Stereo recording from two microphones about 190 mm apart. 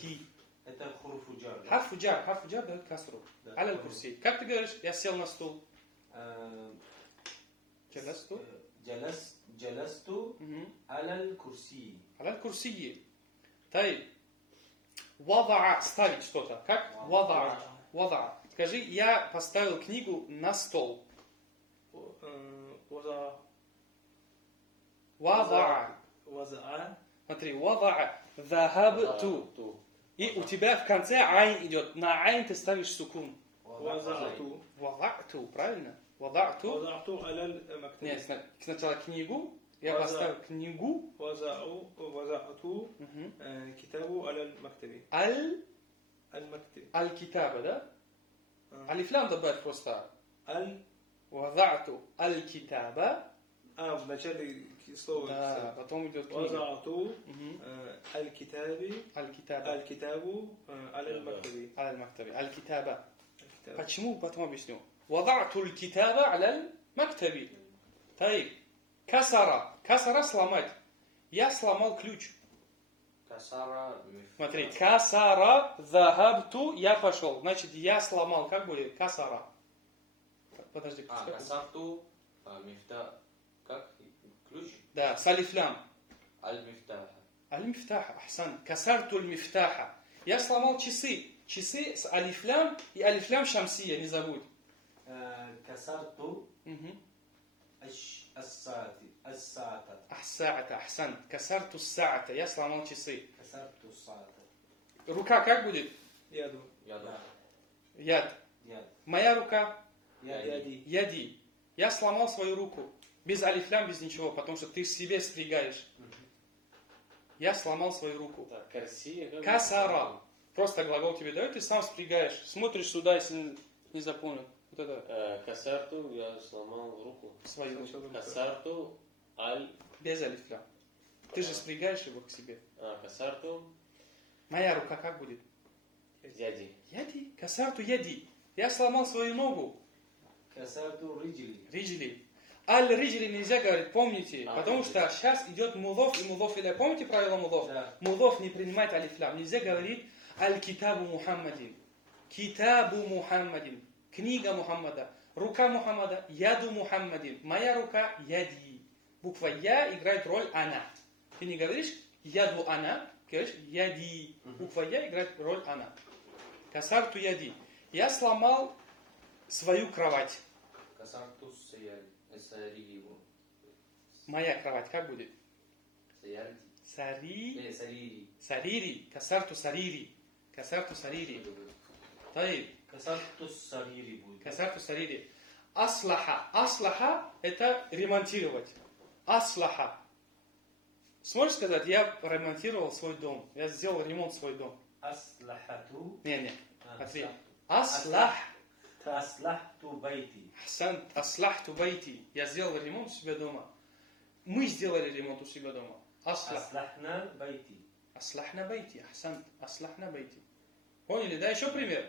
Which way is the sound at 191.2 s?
50° left (ahead or behind).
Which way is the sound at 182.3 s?
50° left (ahead or behind).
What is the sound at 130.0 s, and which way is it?
Speech, 55° left (ahead or behind).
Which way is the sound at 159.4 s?
50° left (ahead or behind).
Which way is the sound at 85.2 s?
50° left (ahead or behind).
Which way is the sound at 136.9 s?
50° left (ahead or behind).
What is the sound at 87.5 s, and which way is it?
Speech, 45° left (ahead or behind).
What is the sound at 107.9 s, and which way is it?
Speech, 50° left (ahead or behind).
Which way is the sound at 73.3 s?
35° right (ahead or behind).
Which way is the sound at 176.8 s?
50° left (ahead or behind).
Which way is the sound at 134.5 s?
50° left (ahead or behind).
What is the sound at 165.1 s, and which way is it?
Speech, 50° left (ahead or behind).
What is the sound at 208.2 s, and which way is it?
A man's voice, 55° left (ahead or behind).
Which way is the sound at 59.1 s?
50° left (ahead or behind).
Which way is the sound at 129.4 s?
40° right (ahead or behind).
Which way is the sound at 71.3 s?
45° left (ahead or behind).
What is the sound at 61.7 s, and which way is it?
Speech, 45° left (ahead or behind).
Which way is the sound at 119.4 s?
50° left (ahead or behind).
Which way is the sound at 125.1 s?
40° right (ahead or behind).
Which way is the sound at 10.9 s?
20° right (ahead or behind).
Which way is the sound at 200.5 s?
50° left (ahead or behind).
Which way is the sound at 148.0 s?
50° left (ahead or behind).